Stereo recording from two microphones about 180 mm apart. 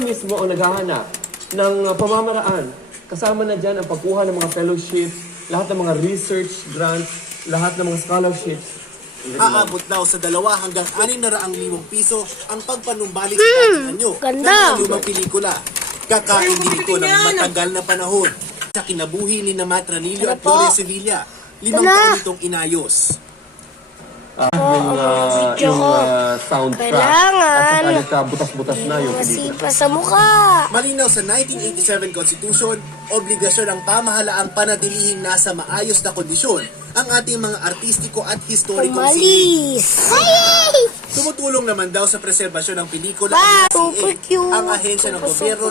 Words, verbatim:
mismo ang naghahanap ng uh, pamamaraan. Kasama na dyan ang pagkuha ng mga fellowships, lahat ng mga research grants, lahat ng mga scholarships. Aabot daw sa dalawa hanggang anim na raang limang piso ang pagpanumbalik sa dating anyo ng mga lumang pelikula. Kakain din ito ng matagal na panahon sa kinabuhi ni Matt Ranillo at Gloria Sevilla. Limang taon itong inayos. Uh, yung uh, yung uh, soundtrack at saka butas-butas na yung masipa sa mukha. Malinaw sa nineteen eighty-seven Constitution, obligasyon ng pamahalaang panatilihin nasa maayos na kondisyon ang ating mga artistiko at historical sites. Tumutulong naman daw sa preserbasyon ng pelikula ang A C A, ang ahensya ng gobyerno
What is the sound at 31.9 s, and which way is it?
Speech, 60° right (ahead or behind).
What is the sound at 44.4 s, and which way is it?
A child's voice, 25° left (ahead or behind).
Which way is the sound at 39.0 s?
25° left (ahead or behind).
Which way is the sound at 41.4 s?
65° right (ahead or behind).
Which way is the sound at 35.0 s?
60° right (ahead or behind).